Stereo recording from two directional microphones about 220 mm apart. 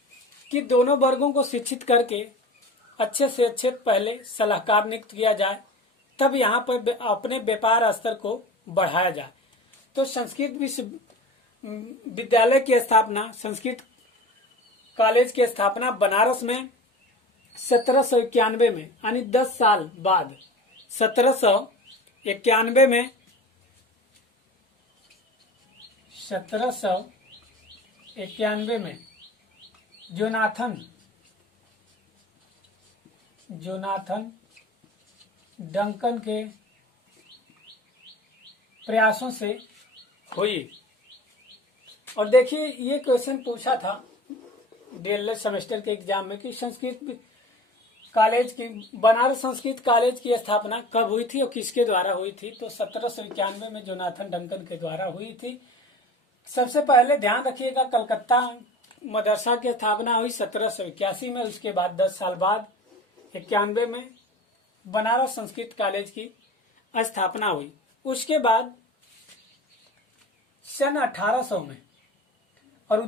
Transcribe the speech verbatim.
कि दोनों वर्गों को शिक्षित करके अच्छे से अच्छे पहले सलाहकार नियुक्त किया जाए, तब यहाँ पर अपने व्यापार स्तर को बढ़ाया जाए। तो संस्कृत विश्वविद्यालय की स्थापना, संस्कृत कॉलेज की स्थापना बनारस में सत्रह सौ इक्यानवे में, यानी दस साल बाद सत्रह सौ इक्यानवे में सत्रह सौ इक्यानवे में जोनाथन जोनाथन डंकन के प्रयासों से हुई। और देखिए ये क्वेश्चन पूछा था डीएलएड सेमेस्टर के एग्जाम में कि संस्कृत कॉलेज की बनारस संस्कृत कॉलेज की स्थापना कब हुई थी और किसके द्वारा हुई थी। तो सत्रह सौ इक्यानवे में जोनाथन डंकन के द्वारा हुई थी। सबसे पहले ध्यान रखिएगा कलकत्ता मदरसा की स्थापना हुई सत्रह सौ इक्यासी में, उसके बाद दस साल बाद इक्यानवे में बनारस संस्कृत कॉलेज की स्थापना हुई। उसके बाद सन अठारह सौ में और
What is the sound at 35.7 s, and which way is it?
Speech, 5° right (ahead or behind).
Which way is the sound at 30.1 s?
Centre (ahead or behind).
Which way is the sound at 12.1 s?
25° left (ahead or behind).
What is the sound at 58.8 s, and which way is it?
A woman's voice, 30° left (ahead or behind).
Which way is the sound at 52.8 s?
25° left (ahead or behind).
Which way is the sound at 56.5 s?
20° left (ahead or behind).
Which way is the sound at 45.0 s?
20° left (ahead or behind).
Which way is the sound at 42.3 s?
10° left (ahead or behind).